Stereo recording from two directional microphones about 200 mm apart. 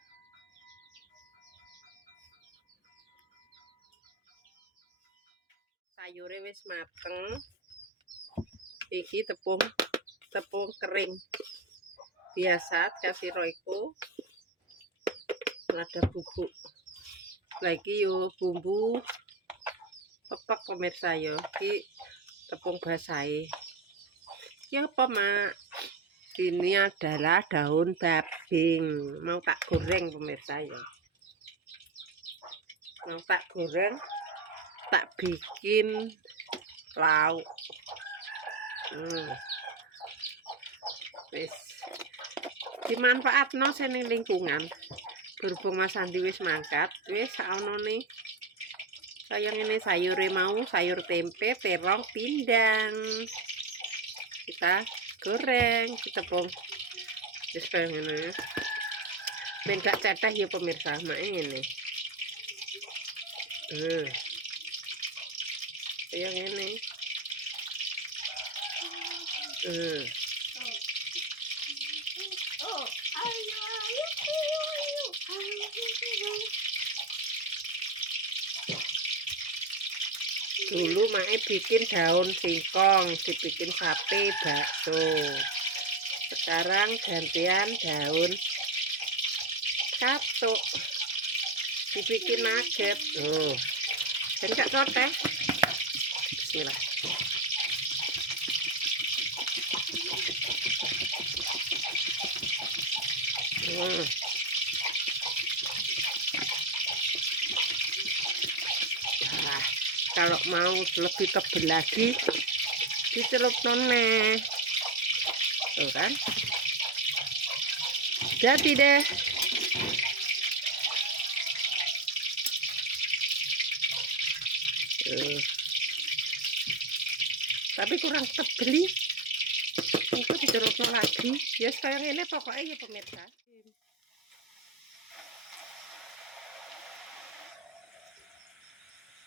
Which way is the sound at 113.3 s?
60° right (ahead or behind).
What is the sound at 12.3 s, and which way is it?
Speech, 55° right (ahead or behind).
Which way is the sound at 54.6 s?
50° right (ahead or behind).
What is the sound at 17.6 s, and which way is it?
Speech, 60° right (ahead or behind).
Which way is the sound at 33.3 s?
50° right (ahead or behind).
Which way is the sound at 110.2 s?
55° right (ahead or behind).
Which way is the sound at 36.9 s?
55° right (ahead or behind).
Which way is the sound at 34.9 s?
55° right (ahead or behind).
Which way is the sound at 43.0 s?
60° right (ahead or behind).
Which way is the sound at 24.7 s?
60° right (ahead or behind).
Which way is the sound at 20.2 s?
65° right (ahead or behind).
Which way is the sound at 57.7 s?
60° right (ahead or behind).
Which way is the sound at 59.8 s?
60° right (ahead or behind).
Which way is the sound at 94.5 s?
60° right (ahead or behind).